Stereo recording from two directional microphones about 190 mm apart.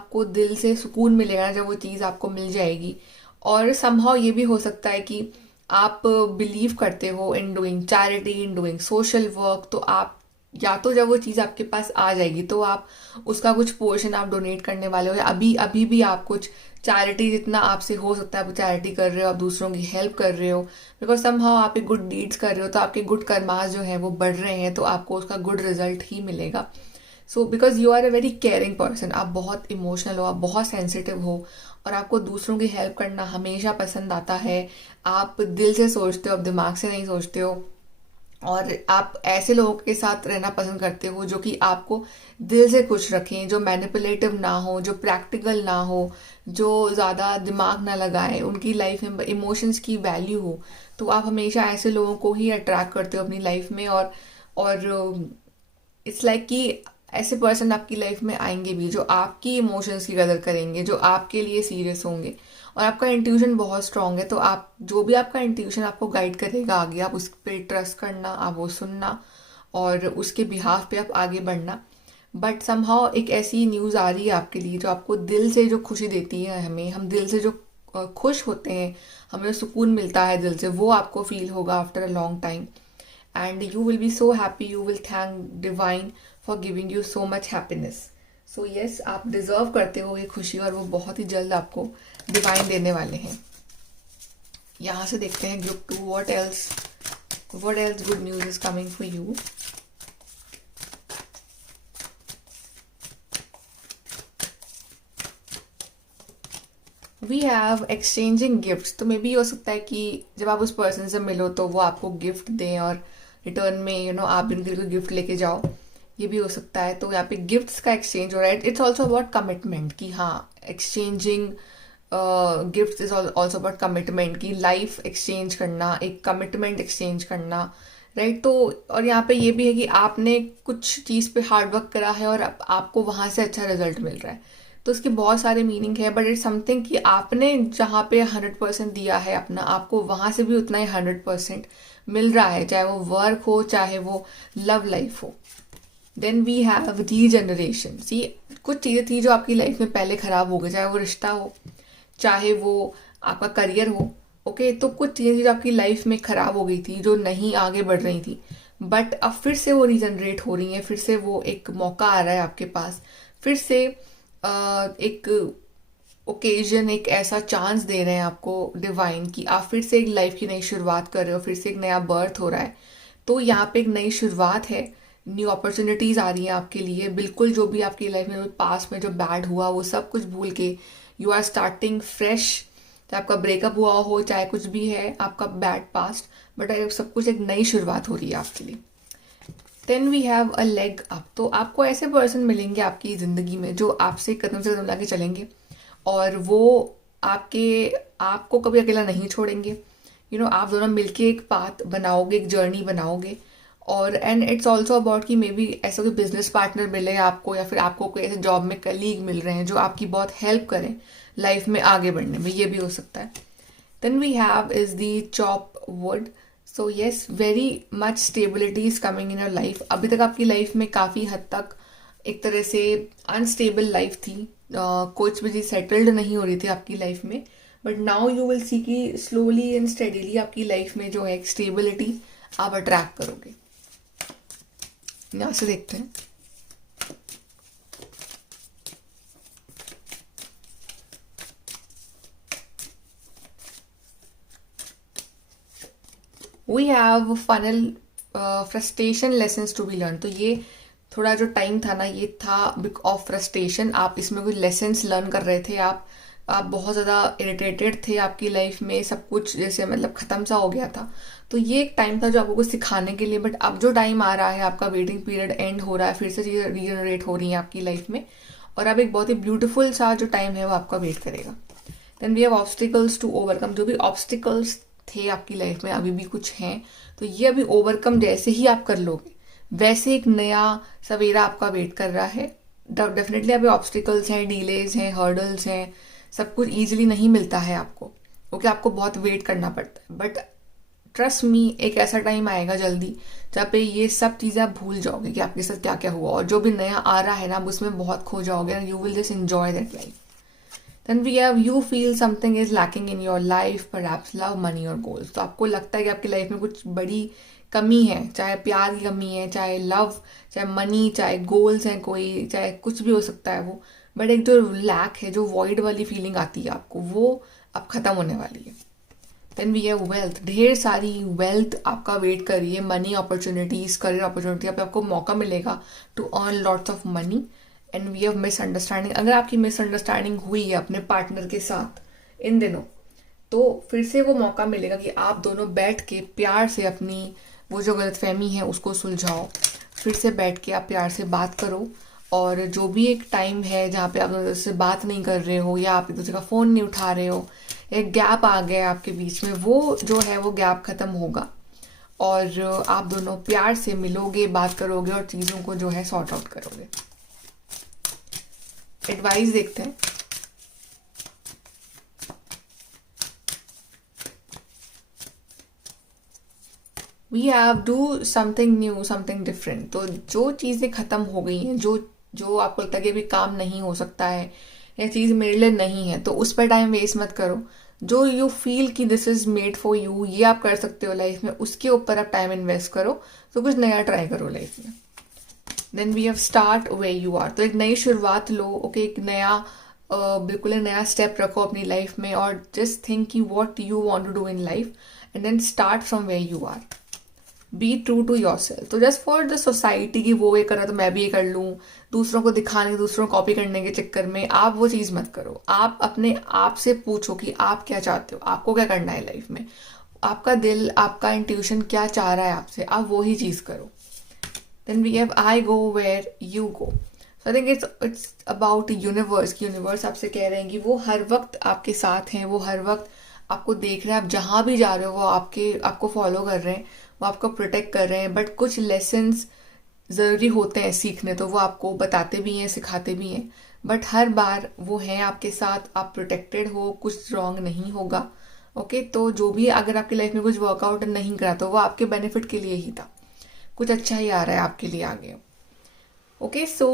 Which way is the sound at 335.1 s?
55° right (ahead or behind).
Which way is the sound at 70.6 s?
25° right (ahead or behind).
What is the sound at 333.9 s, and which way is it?
Speech, 40° right (ahead or behind).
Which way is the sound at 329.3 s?
30° right (ahead or behind).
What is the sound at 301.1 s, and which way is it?
Speech, 25° right (ahead or behind).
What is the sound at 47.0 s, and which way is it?
Speech, 25° right (ahead or behind).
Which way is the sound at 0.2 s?
25° right (ahead or behind).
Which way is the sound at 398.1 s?
25° right (ahead or behind).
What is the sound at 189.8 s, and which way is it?
Speech, 25° right (ahead or behind).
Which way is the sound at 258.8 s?
25° right (ahead or behind).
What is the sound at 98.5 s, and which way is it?
Speech, 30° right (ahead or behind).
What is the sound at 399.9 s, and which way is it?
Speech, 25° right (ahead or behind).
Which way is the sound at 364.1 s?
25° right (ahead or behind).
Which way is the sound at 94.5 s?
30° right (ahead or behind).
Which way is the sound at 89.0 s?
40° right (ahead or behind).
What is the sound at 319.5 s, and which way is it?
A woman's voice, 25° right (ahead or behind).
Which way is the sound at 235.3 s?
45° right (ahead or behind).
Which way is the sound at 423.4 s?
25° right (ahead or behind).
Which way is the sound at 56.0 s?
25° right (ahead or behind).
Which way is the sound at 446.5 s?
25° right (ahead or behind).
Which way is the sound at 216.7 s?
25° right (ahead or behind).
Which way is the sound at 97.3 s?
30° right (ahead or behind).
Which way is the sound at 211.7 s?
25° right (ahead or behind).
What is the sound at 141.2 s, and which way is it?
A woman's voice, 25° right (ahead or behind).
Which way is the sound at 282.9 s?
25° right (ahead or behind).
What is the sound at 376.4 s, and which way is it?
Speech, 20° right (ahead or behind).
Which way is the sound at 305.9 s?
25° right (ahead or behind).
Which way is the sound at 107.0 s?
25° right (ahead or behind).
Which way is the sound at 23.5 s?
20° right (ahead or behind).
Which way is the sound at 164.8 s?
25° right (ahead or behind).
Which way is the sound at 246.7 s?
35° right (ahead or behind).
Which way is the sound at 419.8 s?
35° right (ahead or behind).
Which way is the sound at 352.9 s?
25° right (ahead or behind).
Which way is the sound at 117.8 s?
25° right (ahead or behind).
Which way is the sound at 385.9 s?
30° right (ahead or behind).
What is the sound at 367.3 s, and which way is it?
A woman's voice, 30° right (ahead or behind).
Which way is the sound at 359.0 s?
25° right (ahead or behind).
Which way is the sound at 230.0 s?
40° right (ahead or behind).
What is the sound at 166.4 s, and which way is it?
A woman's voice, 25° right (ahead or behind).